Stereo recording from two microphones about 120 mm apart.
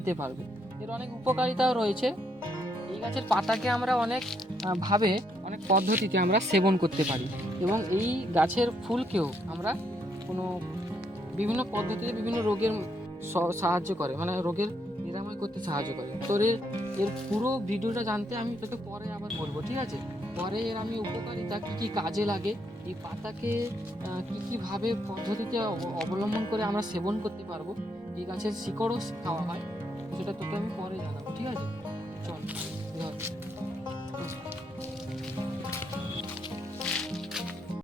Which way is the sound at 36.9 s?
Centre (ahead or behind).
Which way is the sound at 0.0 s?
20° right (ahead or behind).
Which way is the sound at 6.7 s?
40° right (ahead or behind).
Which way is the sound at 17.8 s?
25° right (ahead or behind).